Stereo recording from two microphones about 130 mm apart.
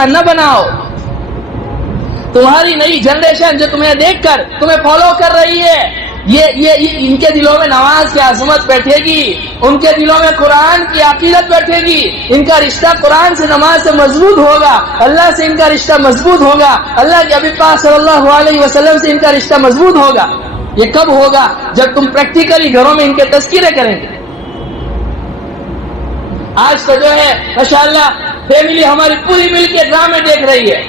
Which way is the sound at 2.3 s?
40° right (ahead or behind).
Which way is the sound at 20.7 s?
40° right (ahead or behind).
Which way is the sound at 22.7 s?
15° right (ahead or behind).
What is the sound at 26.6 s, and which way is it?
A man's voice, 40° right (ahead or behind).